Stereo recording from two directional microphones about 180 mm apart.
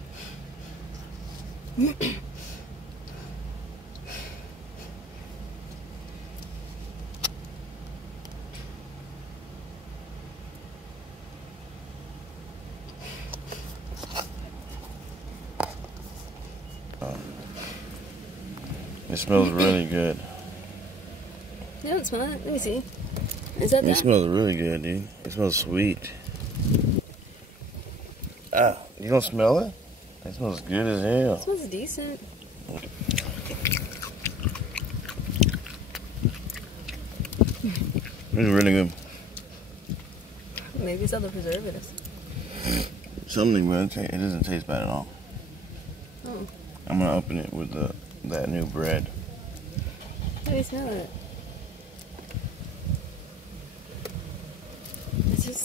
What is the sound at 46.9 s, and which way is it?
Speech, 10° right (ahead or behind).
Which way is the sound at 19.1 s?
10° right (ahead or behind).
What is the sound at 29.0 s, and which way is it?
Speech, 15° right (ahead or behind).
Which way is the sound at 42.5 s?
35° right (ahead or behind).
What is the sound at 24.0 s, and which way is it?
Speech, 40° right (ahead or behind).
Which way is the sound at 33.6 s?
15° left (ahead or behind).